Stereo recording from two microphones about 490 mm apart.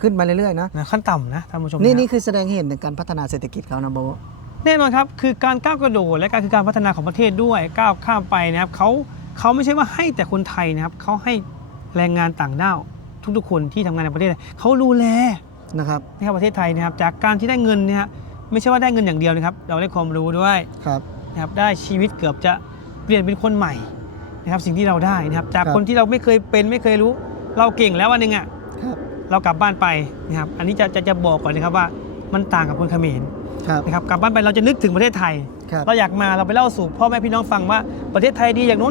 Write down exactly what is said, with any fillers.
ขึ้นมาเรื่อยๆนะขั้นต่ำนะท่านผู้ชมนี่นี่คือแสดงเห็นในการพัฒนาเศรษฐกิจเขานะโบแน่นอนครับคือการก้าวกระโดดและการคือการพัฒนาของประเทศด้วยก้าวข้ามไปนะครับเขาเขาไม่ใช่ว่าให้แต่คนไทยนะครับเขาให้แรงงานต่างด้าวทุกๆคนที่ทำงานในประเทศเขาดูแลนะครับนะครับประเทศไทยนะครับจากการที่ได้เงินเนี่ยไม่ใช่ว่าได้เงินอย่างเดียวนะครับเราได้ความรู้ด้วยครับนะครับได้ชีวิตเกือบจะเปลี่ยนเป็นคนใหม่นะครับสิ่งที่เราได้นะครับจากคนที่เราไม่เคยเป็นไม่เคยรู้เราเก่งแล้ววันหนึ่งอ่ะเรากลับบ้านไปนะครับอันนี้จะจะจะบอกก่อนนะครับว่ามันต่างกับคนเขมรนะครับกลับบ้านไปเราจะนึกถึงประเทศไทยเราอยากมาเราไปเล่าสู่พ่อแม่พี่น้องฟังว่าประเทศไทยดีอย่างโน้น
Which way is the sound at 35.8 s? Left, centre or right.
Left.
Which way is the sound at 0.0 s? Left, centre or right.
Right.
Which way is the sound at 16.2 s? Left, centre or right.
Left.